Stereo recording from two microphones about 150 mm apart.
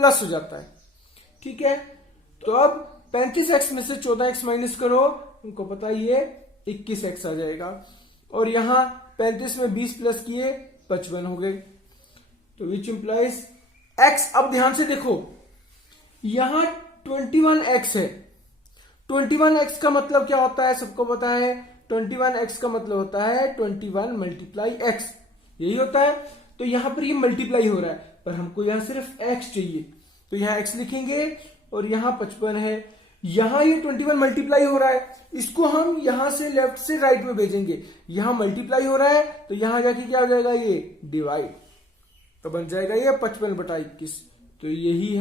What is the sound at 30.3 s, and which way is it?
A man's voice, 25° left (ahead or behind).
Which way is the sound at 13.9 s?
20° left (ahead or behind).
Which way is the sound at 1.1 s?
45° left (ahead or behind).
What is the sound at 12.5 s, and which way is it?
Speech, 45° left (ahead or behind).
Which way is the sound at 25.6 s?
40° left (ahead or behind).